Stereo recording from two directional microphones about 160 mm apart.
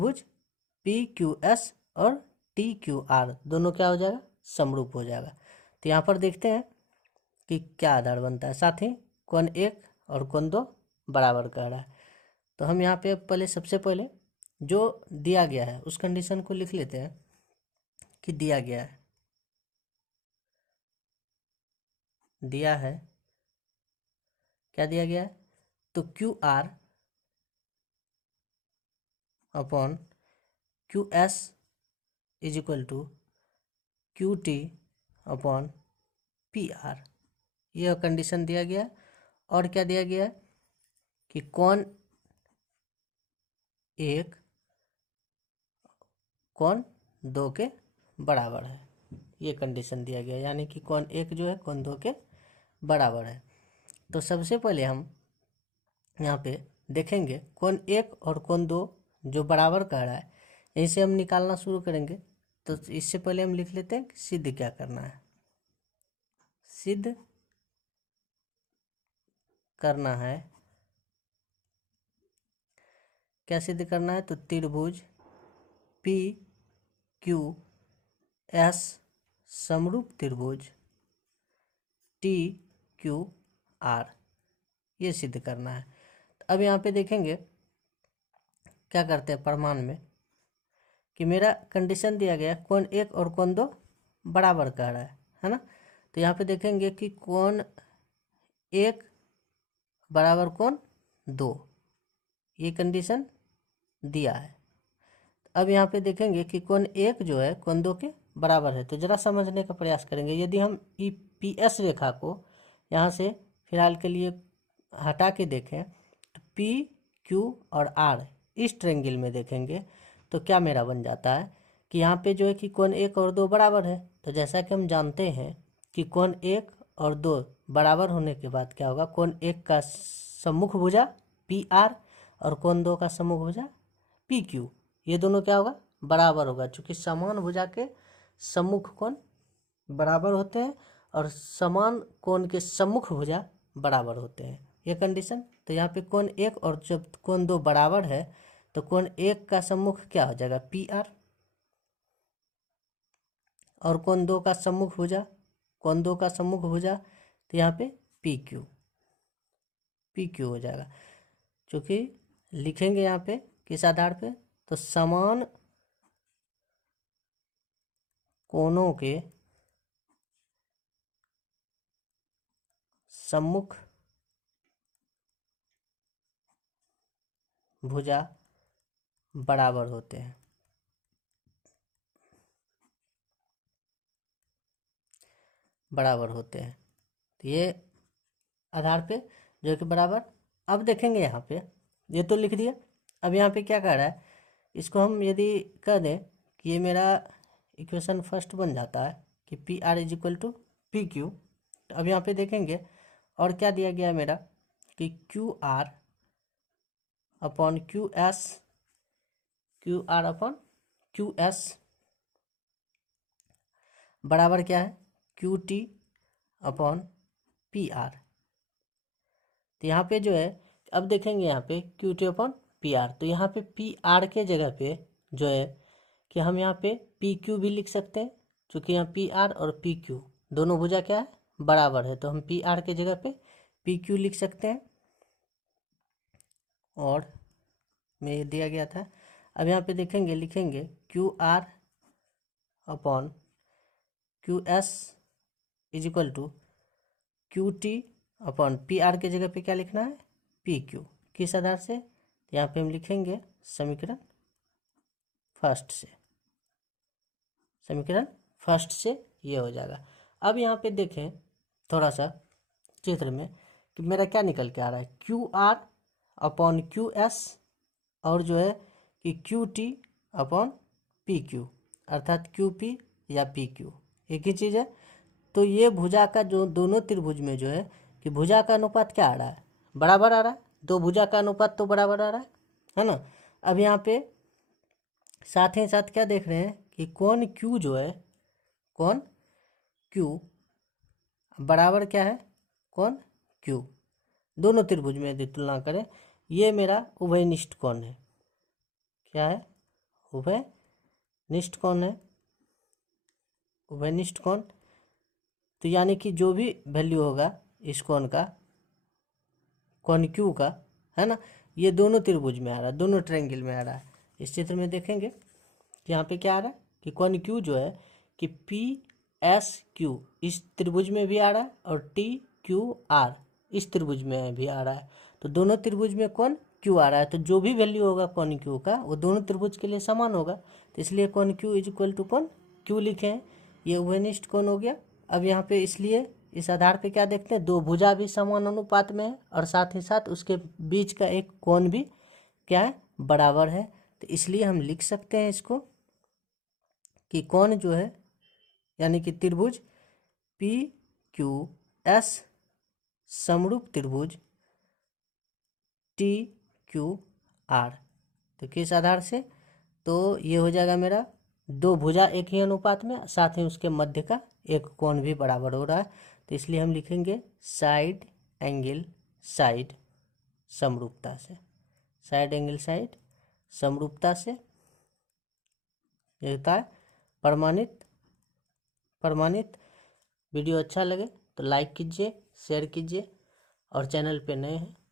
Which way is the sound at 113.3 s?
45° left (ahead or behind).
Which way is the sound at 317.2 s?
45° left (ahead or behind).